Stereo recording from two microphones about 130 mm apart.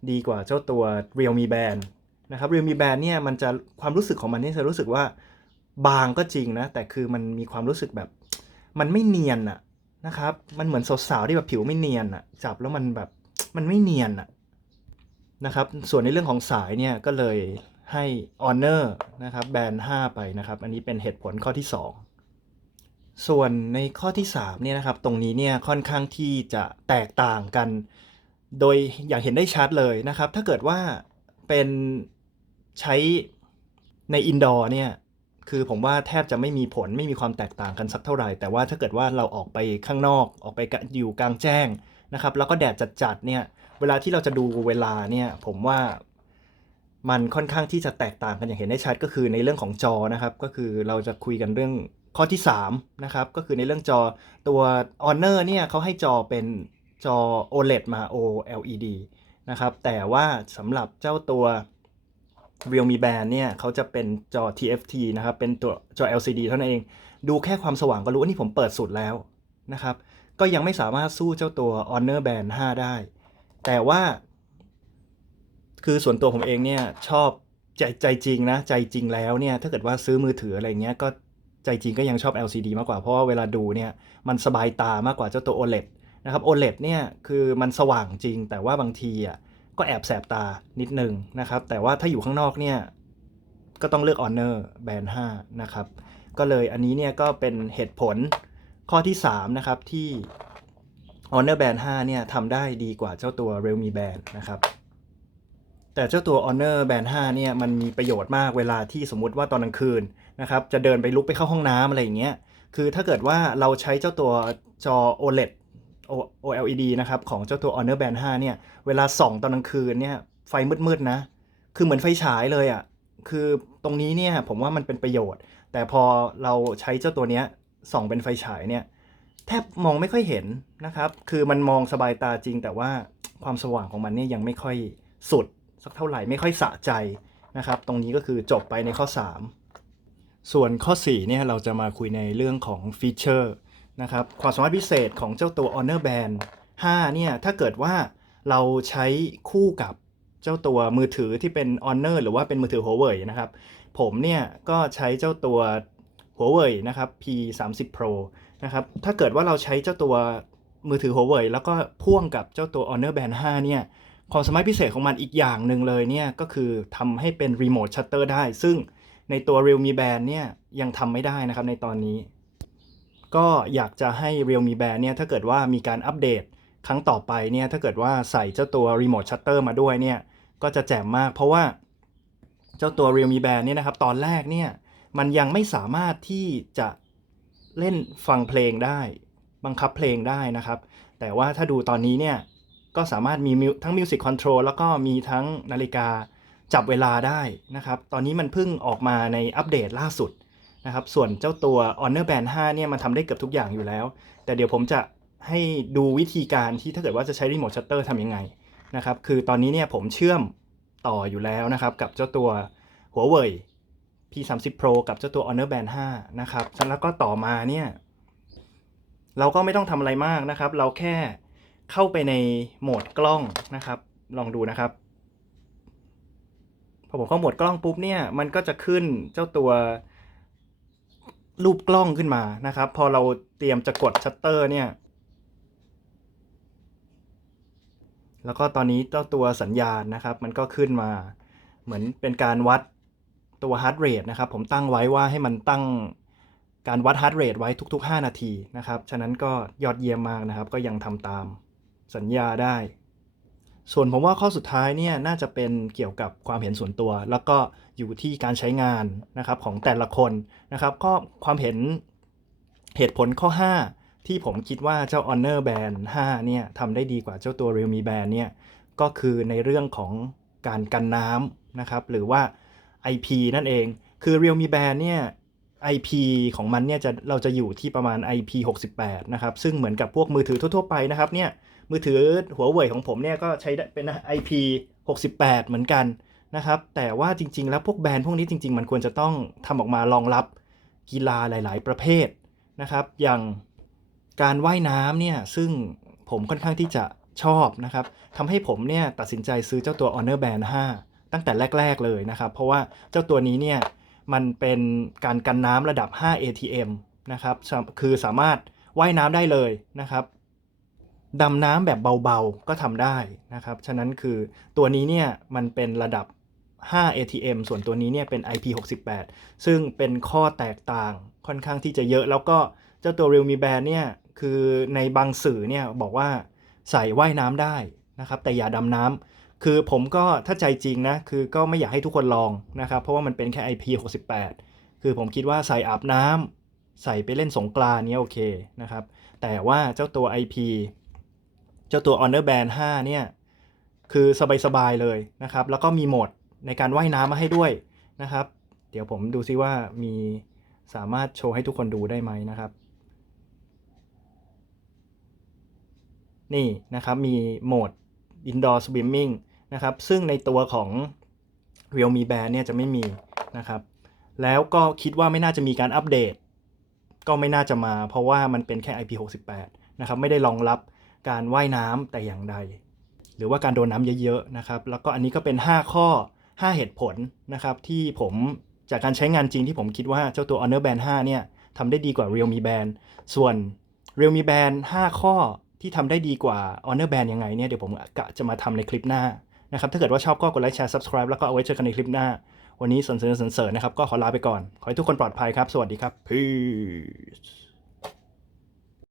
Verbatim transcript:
ดีกว่าเจ้าตัว Realme Band นะครับ Realme Band เนี่ยมันจะความรู้สึกของมันนี่จะรู้สึกว่าบางก็จริงนะแต่คือมันมีความรู้สึกแบบมันไม่เนียนอะนะครับมันเหมือนสาวๆที่แบบผิวไม่เนียนอะจับแล้วมันแบบมันไม่เนียนอะนะครับส่วนในเรื่องของสายเนี่ยก็เลยให้ Honor นะครับแบนห้าไปนะครับอันนี้เป็นเหตุผลข้อที่สองส่วนในข้อที่สามเนี่ยนะครับตรงนี้เนี่ยค่อนข้างที่จะแตกต่างกันโดยอย่างเห็นได้ชัดเลยนะครับถ้าเกิดว่าเป็นใช้ในอินดอร์เนี่ยคือผมว่าแทบจะไม่มีผลไม่มีความแตกต่างกันสักเท่าไหร่แต่ว่าถ้าเกิดว่าเราออกไปข้างนอกออกไปอยู่กลางแจ้งนะครับแล้วก็แดดจัดๆเนี่ยเวลาที่เราจะดูเวลาเนี่ยผมว่ามันค่อนข้างที่จะแตกต่างกันอย่างเห็นได้ชัดก็คือในเรื่องของจอนะครับก็คือเราจะคุยกันเรื่องข้อที่สามนะครับก็คือในเรื่องจอตัว Honor เนี่ยเขาให้จอเป็นจอ โอ แอล อี ดี มา โอ แอล อี ดี นะครับแต่ว่าสำหรับเจ้าตัว Realme Band เนี่ยเขาจะเป็นจอ ที เอฟ ที นะครับเป็นตัวจอ แอล ซี ดี เท่านั้นเองดูแค่ความสว่างก็รู้ว่านี่ผมเปิดสุดแล้วนะครับก็ยังไม่สามารถสู้เจ้าตัว Honor Band ห้าได้แต่ว่าคือส่วนตัวผมเองเนี่ยชอบใจใจจริงนะใจจริงแล้วเนี่ยถ้าเกิดว่าซื้อมือถืออะไรเงี้ยก็ใจจริงก็ยังชอบ แอล ซี ดี มากกว่าเพราะว่าเวลาดูเนี่ยมันสบายตามากกว่าเจ้าตัว โอ แอล อี ดี นะครับ โอ แอล อี ดี เนี่ยคือมันสว่างจริงแต่ว่าบางทีอ่ะก็แอบแสบตานิดนึงนะครับแต่ว่าถ้าอยู่ข้างนอกเนี่ยก็ต้องเลือก Honor Band ห้านะครับก็เลยอันนี้เนี่ยก็เป็นเหตุผลข้อที่สามนะครับที่ Honor Band ห้าเนี่ยทำได้ดีกว่าเจ้าตัว Realme Band นะครับแต่เจ้าตัว Honor Band ห้าเนี่ยมันมีประโยชน์มากเวลาที่สมมุติว่าตอนกลางคืนนะครับจะเดินไปลุกไปเข้าห้องน้ำอะไรอย่างเงี้ยคือถ้าเกิดว่าเราใช้เจ้าตัวจอ โอ แอล อี ดี โอ แอล อี ดี นะครับของเจ้าตัว Honor Band ห้าเนี่ยเวลาส่องตอนกลางคืนเนี่ยไฟมืดๆนะคือเหมือนไฟฉายเลยอ่ะคือตรงนี้เนี่ยผมว่ามันเป็นประโยชน์แต่พอเราใช้เจ้าตัวเนี้ยส่องเป็นไฟฉายเนี่ยแทบมองไม่ค่อยเห็นนะครับคือมันมองสบายตาจริงแต่ว่าความสว่างของมันเนี่ยยังไม่ค่อยสุดสักเท่าไหร่ไม่ค่อยสะใจนะครับตรงนี้ก็คือจบไปในข้อสามส่วนข้อสี่เนี่ยเราจะมาคุยในเรื่องของฟีเจอร์นะครับความสามารถพิเศษของเจ้าตัว Honor Band ห้าเนี่ยถ้าเกิดว่าเราใช้คู่กับเจ้าตัวมือถือที่เป็น Honor หรือว่าเป็นมือถือ Huawei นะครับผมเนี่ยก็ใช้เจ้าตัว Huawei นะครับ พี สามสิบ Pro นะครับถ้าเกิดว่าเราใช้เจ้าตัวมือถือ Huawei แล้วก็พ่วงกับเจ้าตัว Honor Band ห้าเนี่ยความสามารถพิเศษของมันอีกอย่างหนึ่งเลยเนี่ยก็คือทำให้เป็น Remote Shutter ได้ซึ่งในตัว Realme Band เนี่ยยังทำไม่ได้นะครับในตอนนี้ก็อยากจะให้ Realme Band เนี่ยถ้าเกิดว่ามีการอัปเดตครั้งต่อไปเนี่ยถ้าเกิดว่าใส่เจ้าตัว Remote Shutter มาด้วยเนี่ยก็จะแจ่มมากเพราะว่าเจ้าตัว Realme Band เนี่ยนะครับตอนแรกเนี่ยมันยังไม่สามารถที่จะเล่นฟังเพลงได้บังคับเพลงได้นะครับแต่ว่าถ้าดูตอนนี้เนี่ยก็สามารถมีทั้ง Music Control แล้วก็มีทั้งนาฬิกาจับเวลาได้นะครับตอนนี้มันเพิ่งออกมาในอัปเดตล่าสุดนะครับส่วนเจ้าตัว Honor Band ห้าเนี่ยมันทำได้เกือบทุกอย่างอยู่แล้วแต่เดี๋ยวผมจะให้ดูวิธีการที่ถ้าเกิดว่าจะใช้ Remote Shutter ทำยังไงนะครับคือตอนนี้เนี่ยผมเชื่อมต่ออยู่แล้วนะครับกับเจ้าตัว Huawei พี สามสิบ Pro กับเจ้าตัว Honor Band ห้านะครับแล้วก็ต่อมาเนี่ย เราก็ไม่ต้องทำอะไรมากนะครับเราแค่เข้าไปในโหมดกล้องนะครับลองดูนะครับพอผมเข้าโหมดกล้องปุ๊บเนี่ยมันก็จะขึ้นเจ้าตัวรูปกล้องขึ้นมานะครับพอเราเตรียมจะกดชัตเตอร์เนี่ยแล้วก็ตอนนี้เจ้าตัวสัญญาณนะครับมันก็ขึ้นมาเหมือนเป็นการวัดตัวฮาร์ทเรทนะครับผมตั้งไว้ว่าให้มันตั้งการวัดฮาร์ทเรทไว้ทุกๆห้านาทีนะครับฉะนั้นก็ยอดเยี่ยมมากนะครับก็ยังทำตามสัญญาได้ส่วนผมว่าข้อสุดท้ายเนี่ยน่าจะเป็นเกี่ยวกับความเห็นส่วนตัวแล้วก็อยู่ที่การใช้งานนะครับของแต่ละคนนะครับก็ความเห็นเหตุผลข้อห้าที่ผมคิดว่าเจ้า Honor Band ห้าเนี่ยทำได้ดีกว่าเจ้าตัว Realme Band เนี่ยก็คือในเรื่องของการกันน้ำนะครับหรือว่า ไอ พี นั่นเองคือ Realme Band เนี่ย ไอ พี ของมันเนี่ยจะเราจะอยู่ที่ประมาณ ไอ พี หกสิบแปดนะครับซึ่งเหมือนกับพวกมือถือทั่วๆไปนะครับเนี่ยมือถือหัวเว่ยของผมเนี่ยก็ใช้เป็น ไอ พี หกสิบแปดเหมือนกันนะครับแต่ว่าจริงๆแล้วพวกแบรนด์พวกนี้จริงๆมันควรจะต้องทำออกมารองรับกีฬาหลายๆประเภทนะครับอย่างการว่ายน้ำเนี่ยซึ่งผมค่อนข้างที่จะชอบนะครับทำให้ผมเนี่ยตัดสินใจซื้อเจ้าตัว Honor Band ห้าตั้งแต่แรกๆเลยนะครับเพราะว่าเจ้าตัวนี้เนี่ยมันเป็นการกันน้ำระดับห้า เอ ที เอ็ม นะครับคือสามารถว่ายน้ำได้เลยนะครับดำน้ำแบบเบาๆก็ทำได้นะครับฉะนั้นคือตัวนี้เนี่ยมันเป็นระดับห้า เอ ที เอ็ม ส่วนตัวนี้เนี่ยเป็น ไอ พี หกสิบแปดซึ่งเป็นข้อแตกต่างค่อนข้างที่จะเยอะแล้วก็เจ้าตัว Realme Band เนี่ยคือในบางสื่อเนี่ยบอกว่าใส่ว่ายน้ำได้นะครับแต่อย่าดำน้ำคือผมก็ถ้าใจจริงนะคือก็ไม่อยากให้ทุกคนลองนะครับเพราะว่ามันเป็นแค่ ไอ พี หกสิบแปดคือผมคิดว่าใส่อาบน้ำใส่ไปเล่นสงกรานต์เนี่ยโอเคนะครับแต่ว่าเจ้าตัว ไอ พี เจ้าตัว Honor Band ห้าเนี่ยคือสบายๆเลยนะครับแล้วก็มีโหมดในการว่ายน้ำมาให้ด้วยนะครับเดี๋ยวผมดูซิว่ามีสามารถโชว์ให้ทุกคนดูได้ไหมนะครับนี่นะครับมีโหมด Indoor Swimming นะครับซึ่งในตัวของ Realme Band เนี่ยจะไม่มีนะครับแล้วก็คิดว่าไม่น่าจะมีการอัปเดตก็ไม่น่าจะมาเพราะว่ามันเป็นแค่ ไอ พี หกสิบแปดนะครับไม่ได้รองรับการว่ายน้ำแต่อย่างใดหรือว่าการโดนน้ำเยอะๆนะครับแล้วก็อันนี้ก็เป็นห้าข้อห้าเหตุผลนะครับที่ผมจากการใช้งานจริงที่ผมคิดว่าเจ้าตัว Honor Band ห้าเนี่ยทำได้ดีกว่า Realme Band ส่วน Realme Band ห้าข้อที่ทำได้ดีกว่า Honor Band ยังไงเนี่ยเดี๋ยวผมกะจะมาทำในคลิปหน้านะครับถ้าเกิดว่าชอบก็กดไลค์แชร์ Subscribe แล้วก็เอาไว้เจอกันในคลิปหน้าวันนี้สนเสริญสนเสริญนะครับก็ขอลาไปก่อนขอให้ทุกคนปลอดภัยครับสวัสดีครับ Peace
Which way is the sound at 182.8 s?
35° right (ahead or behind).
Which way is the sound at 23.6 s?
30° right (ahead or behind).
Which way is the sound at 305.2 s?
35° right (ahead or behind).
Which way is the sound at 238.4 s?
25° right (ahead or behind).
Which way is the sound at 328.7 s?
35° right (ahead or behind).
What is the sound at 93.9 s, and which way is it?
Speech, 35° right (ahead or behind).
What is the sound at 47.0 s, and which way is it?
Speech, 25° right (ahead or behind).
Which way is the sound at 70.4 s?
25° right (ahead or behind).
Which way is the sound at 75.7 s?
40° right (ahead or behind).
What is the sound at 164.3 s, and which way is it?
Speech, 40° right (ahead or behind).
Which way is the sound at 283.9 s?
20° left (ahead or behind).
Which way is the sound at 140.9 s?
40° right (ahead or behind).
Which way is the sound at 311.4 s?
35° right (ahead or behind).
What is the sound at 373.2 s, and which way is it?
Speech, 35° right (ahead or behind).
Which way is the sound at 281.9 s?
25° right (ahead or behind).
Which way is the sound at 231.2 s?
25° right (ahead or behind).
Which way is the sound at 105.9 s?
30° right (ahead or behind).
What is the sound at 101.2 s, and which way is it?
Speech, 25° right (ahead or behind).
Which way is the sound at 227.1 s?
15° right (ahead or behind).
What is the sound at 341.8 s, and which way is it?
Speech, 45° right (ahead or behind).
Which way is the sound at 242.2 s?
25° right (ahead or behind).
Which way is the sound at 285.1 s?
30° right (ahead or behind).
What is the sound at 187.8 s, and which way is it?
Speech, 30° right (ahead or behind).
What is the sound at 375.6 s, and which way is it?
Speech, 35° right (ahead or behind).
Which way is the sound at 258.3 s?
35° right (ahead or behind).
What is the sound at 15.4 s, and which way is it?
Speech, 25° right (ahead or behind).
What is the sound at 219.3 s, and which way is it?
Speech, 25° right (ahead or behind).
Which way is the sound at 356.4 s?
30° right (ahead or behind).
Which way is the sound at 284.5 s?
Centre (ahead or behind).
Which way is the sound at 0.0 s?
25° right (ahead or behind).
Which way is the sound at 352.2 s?
30° right (ahead or behind).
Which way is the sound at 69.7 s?
25° right (ahead or behind).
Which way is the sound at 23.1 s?
25° right (ahead or behind).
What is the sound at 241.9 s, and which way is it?
Speech, 10° right (ahead or behind).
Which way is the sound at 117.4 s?
25° right (ahead or behind).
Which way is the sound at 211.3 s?
25° right (ahead or behind).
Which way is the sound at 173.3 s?
35° right (ahead or behind).